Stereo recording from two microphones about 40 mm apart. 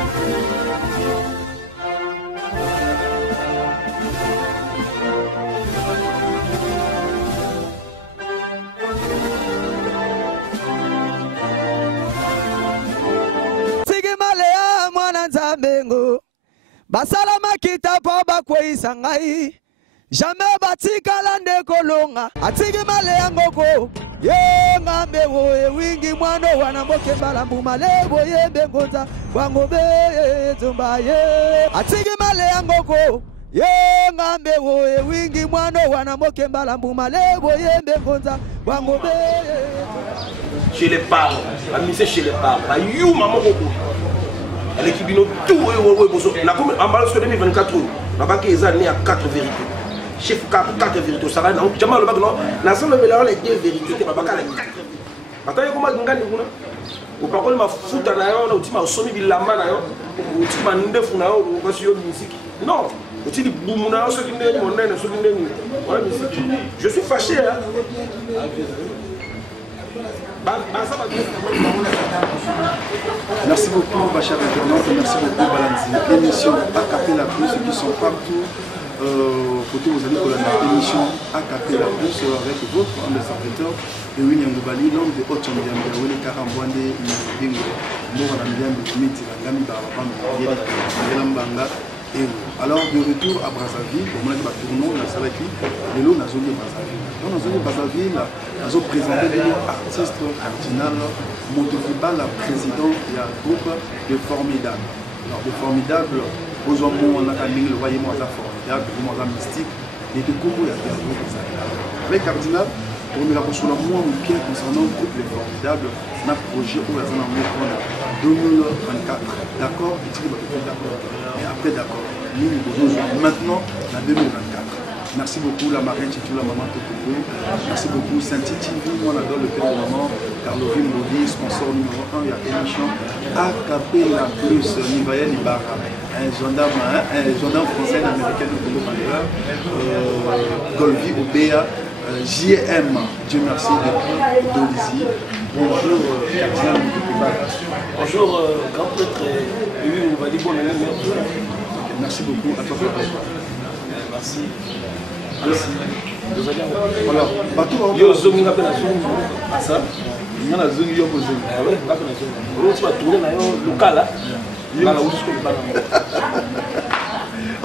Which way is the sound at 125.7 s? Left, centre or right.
Left.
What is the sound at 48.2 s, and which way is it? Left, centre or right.
A man's voice, centre.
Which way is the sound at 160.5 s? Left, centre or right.
Centre.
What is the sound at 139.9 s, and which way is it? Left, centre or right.
Speech, centre.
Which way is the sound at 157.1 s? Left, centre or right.
Centre.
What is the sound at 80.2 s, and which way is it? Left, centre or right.
Speech, centre.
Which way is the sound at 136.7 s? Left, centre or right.
Left.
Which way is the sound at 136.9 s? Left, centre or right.
Centre.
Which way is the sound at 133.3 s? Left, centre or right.
Centre.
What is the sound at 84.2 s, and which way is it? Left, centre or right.
Speech, centre.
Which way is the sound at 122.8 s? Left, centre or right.
Centre.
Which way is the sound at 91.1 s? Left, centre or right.
Left.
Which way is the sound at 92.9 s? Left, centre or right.
Centre.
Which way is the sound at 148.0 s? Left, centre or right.
Centre.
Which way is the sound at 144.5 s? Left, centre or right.
Centre.